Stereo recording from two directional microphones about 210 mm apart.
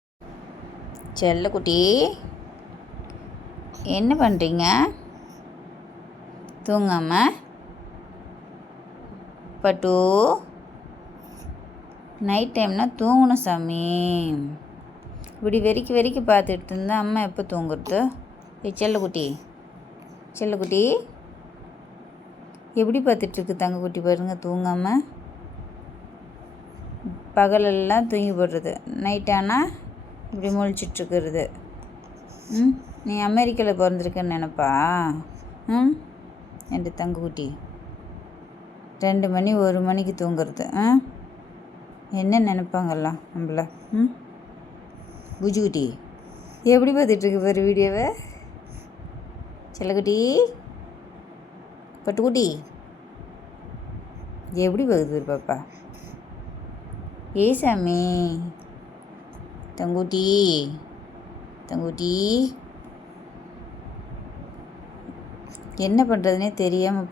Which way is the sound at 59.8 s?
20° left (ahead or behind).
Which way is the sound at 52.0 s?
15° left (ahead or behind).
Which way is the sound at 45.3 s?
15° left (ahead or behind).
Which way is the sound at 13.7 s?
30° right (ahead or behind).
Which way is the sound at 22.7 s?
10° left (ahead or behind).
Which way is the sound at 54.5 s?
15° left (ahead or behind).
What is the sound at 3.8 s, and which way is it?
Speech, 5° right (ahead or behind).